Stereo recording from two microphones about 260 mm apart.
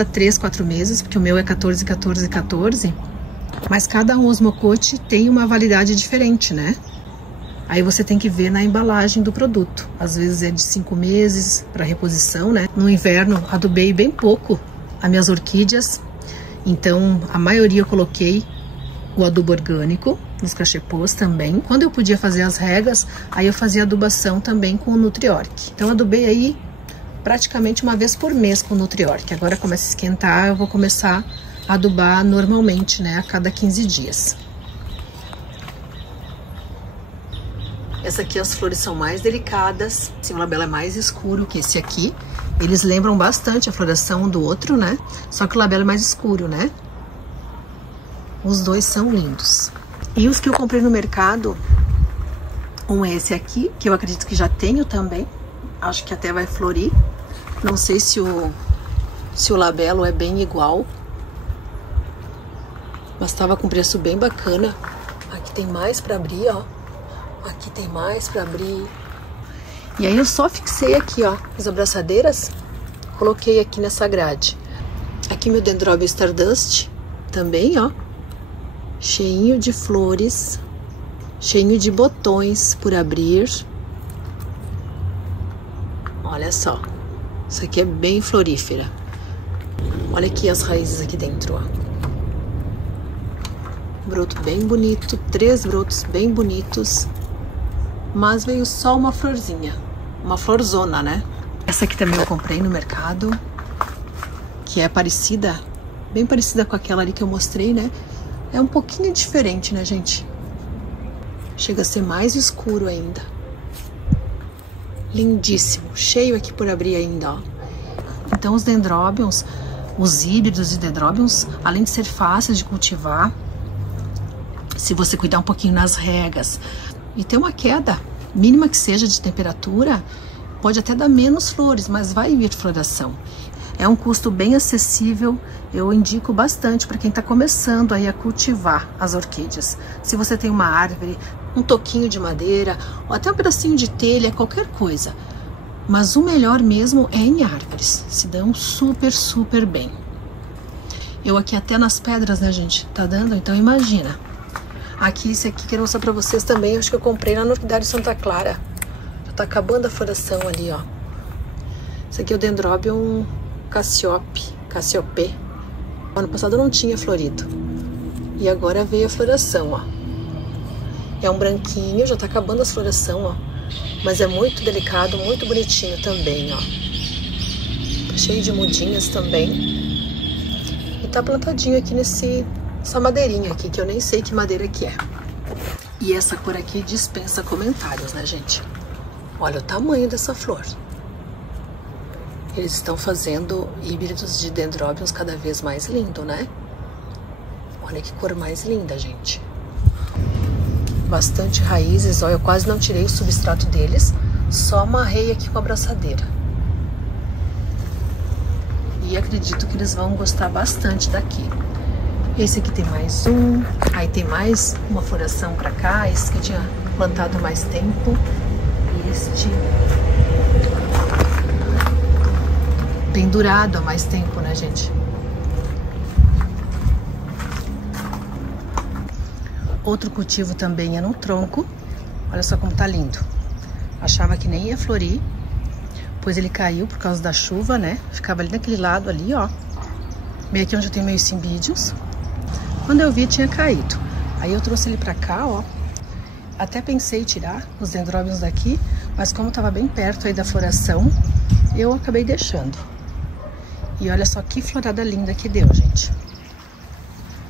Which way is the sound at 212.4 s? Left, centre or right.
Centre.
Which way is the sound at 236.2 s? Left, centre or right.
Centre.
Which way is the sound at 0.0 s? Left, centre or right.
Centre.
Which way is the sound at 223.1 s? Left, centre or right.
Centre.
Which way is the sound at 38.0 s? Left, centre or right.
Centre.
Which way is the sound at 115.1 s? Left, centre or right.
Centre.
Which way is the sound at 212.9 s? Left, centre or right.
Centre.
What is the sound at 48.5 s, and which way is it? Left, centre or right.
Speech, centre.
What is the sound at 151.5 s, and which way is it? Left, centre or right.
Speech, centre.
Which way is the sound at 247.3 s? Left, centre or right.
Centre.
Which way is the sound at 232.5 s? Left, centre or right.
Centre.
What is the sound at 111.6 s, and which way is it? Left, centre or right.
Speech, centre.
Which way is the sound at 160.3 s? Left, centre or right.
Centre.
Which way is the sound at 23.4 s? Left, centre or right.
Centre.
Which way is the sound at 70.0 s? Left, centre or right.
Centre.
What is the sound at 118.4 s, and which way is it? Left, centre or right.
A woman's voice, centre.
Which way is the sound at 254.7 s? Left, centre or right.
Centre.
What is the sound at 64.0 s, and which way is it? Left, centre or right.
Speech, right.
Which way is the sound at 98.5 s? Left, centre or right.
Centre.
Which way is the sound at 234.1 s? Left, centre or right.
Centre.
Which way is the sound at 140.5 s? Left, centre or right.
Centre.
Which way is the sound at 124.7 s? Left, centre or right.
Centre.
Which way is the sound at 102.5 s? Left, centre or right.
Centre.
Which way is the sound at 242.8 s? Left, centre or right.
Centre.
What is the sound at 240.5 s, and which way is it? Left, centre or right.
A woman's voice, centre.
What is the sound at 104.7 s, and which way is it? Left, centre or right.
Speech, centre.